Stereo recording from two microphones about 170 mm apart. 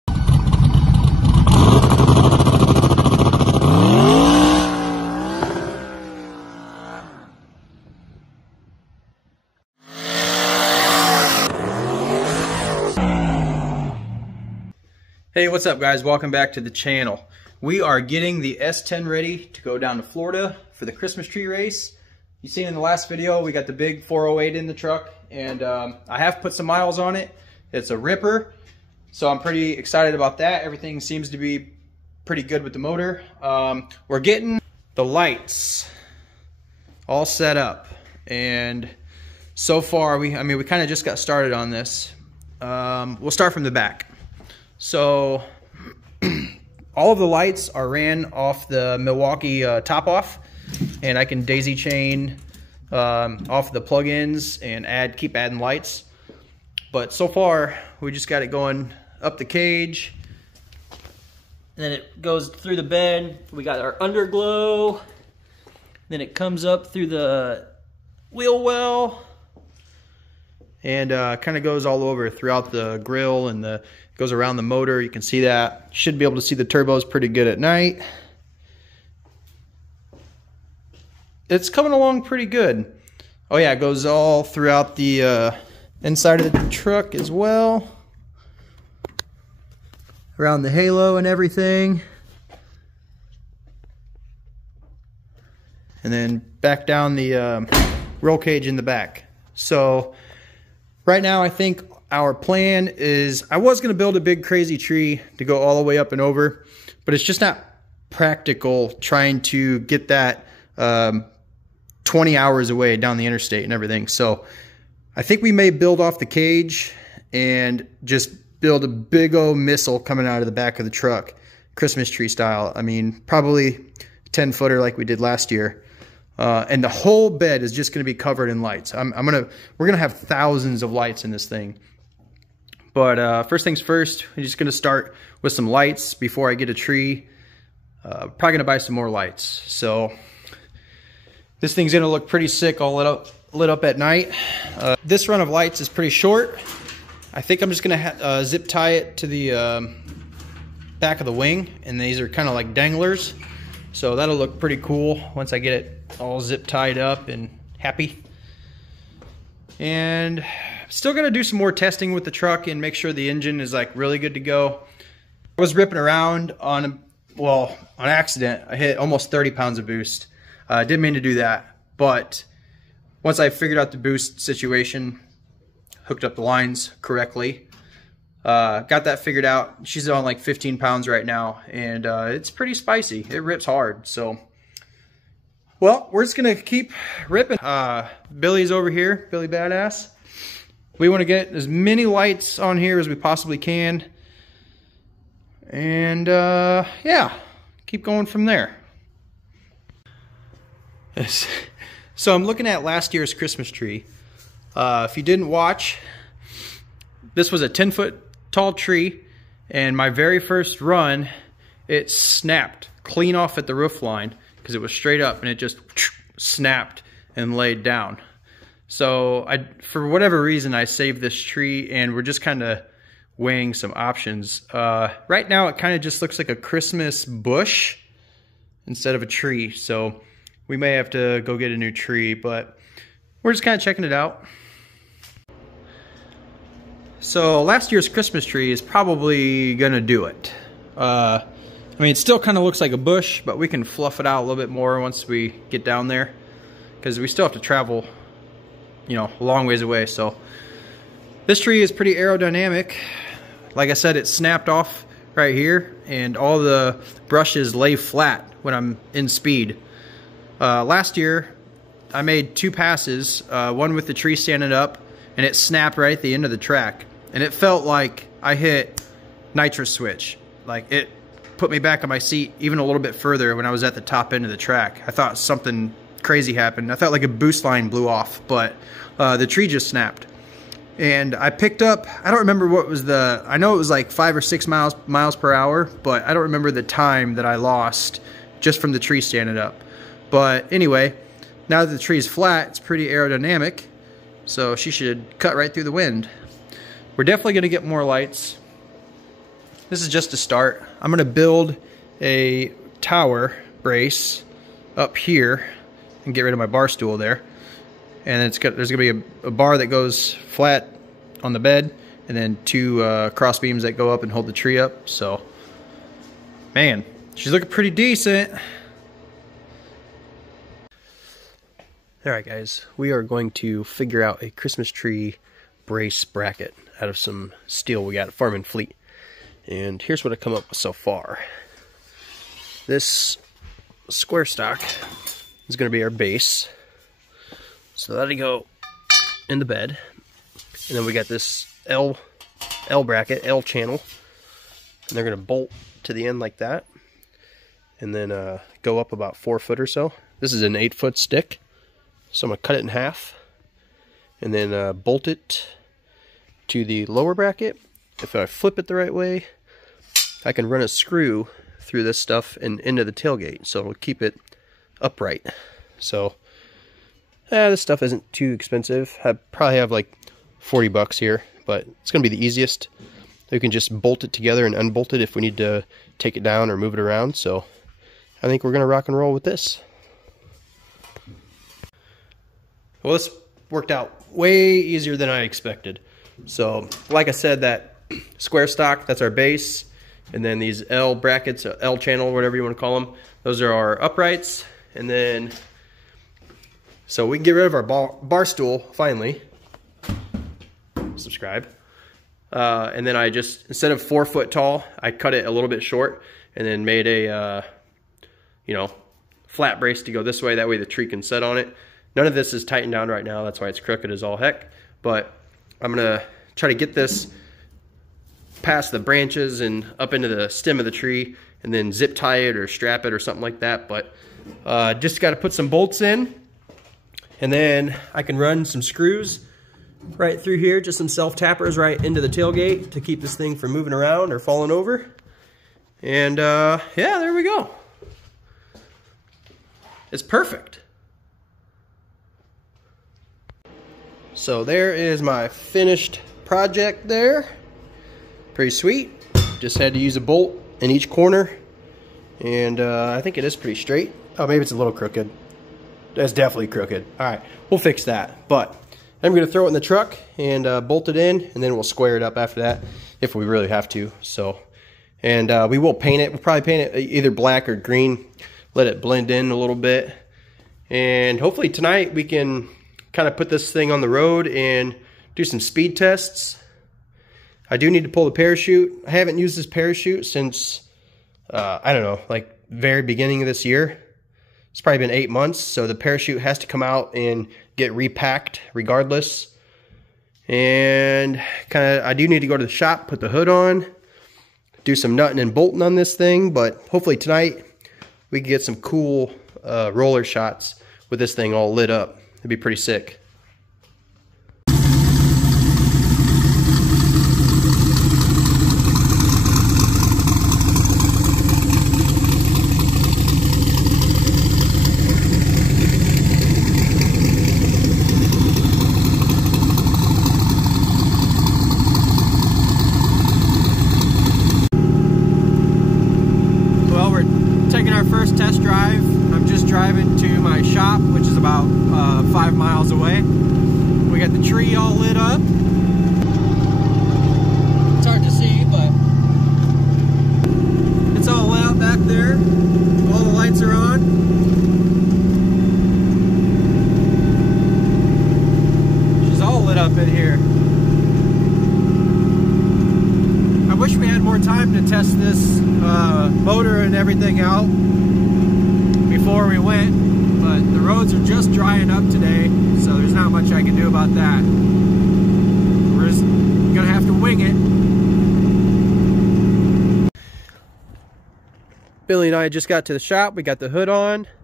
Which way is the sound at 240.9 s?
40° right (ahead or behind).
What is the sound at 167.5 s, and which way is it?
Speech, centre (ahead or behind).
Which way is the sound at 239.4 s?
15° right (ahead or behind).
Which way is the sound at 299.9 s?
Centre (ahead or behind).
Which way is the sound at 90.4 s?
20° right (ahead or behind).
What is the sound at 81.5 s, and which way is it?
Speech, centre (ahead or behind).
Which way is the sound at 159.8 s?
10° right (ahead or behind).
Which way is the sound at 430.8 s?
15° right (ahead or behind).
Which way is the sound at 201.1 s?
Centre (ahead or behind).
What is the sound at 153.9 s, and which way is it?
Speech, 5° right (ahead or behind).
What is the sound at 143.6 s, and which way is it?
Speech, 10° right (ahead or behind).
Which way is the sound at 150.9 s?
25° right (ahead or behind).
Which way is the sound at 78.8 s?
10° right (ahead or behind).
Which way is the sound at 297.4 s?
5° right (ahead or behind).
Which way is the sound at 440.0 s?
5° right (ahead or behind).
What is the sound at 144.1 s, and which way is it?
Speech, 30° right (ahead or behind).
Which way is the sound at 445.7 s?
30° right (ahead or behind).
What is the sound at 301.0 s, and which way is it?
A man's voice, 25° right (ahead or behind).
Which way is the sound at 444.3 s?
10° right (ahead or behind).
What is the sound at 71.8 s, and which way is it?
Speech, 15° right (ahead or behind).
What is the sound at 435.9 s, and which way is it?
Speech, 5° right (ahead or behind).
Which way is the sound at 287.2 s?
10° right (ahead or behind).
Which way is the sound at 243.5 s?
10° right (ahead or behind).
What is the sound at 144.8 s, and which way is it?
Speech, 20° right (ahead or behind).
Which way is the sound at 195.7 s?
25° right (ahead or behind).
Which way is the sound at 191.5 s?
10° right (ahead or behind).